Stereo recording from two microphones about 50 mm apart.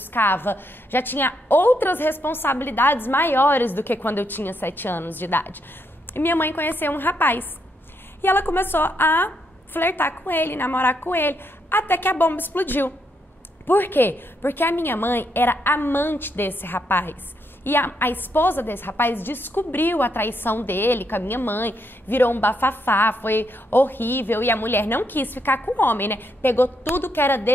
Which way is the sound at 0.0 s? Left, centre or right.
Left.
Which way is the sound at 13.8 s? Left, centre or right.
Left.